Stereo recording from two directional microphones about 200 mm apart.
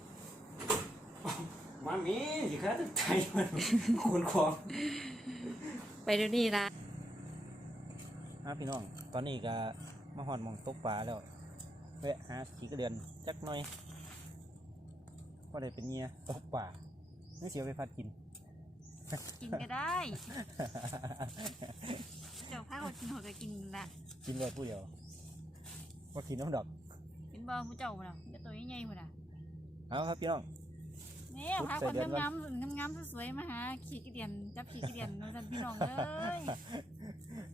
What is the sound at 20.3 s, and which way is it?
Speech, 20° right (ahead or behind).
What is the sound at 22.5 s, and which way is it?
Speech, centre (ahead or behind).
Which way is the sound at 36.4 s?
20° right (ahead or behind).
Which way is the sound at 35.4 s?
20° right (ahead or behind).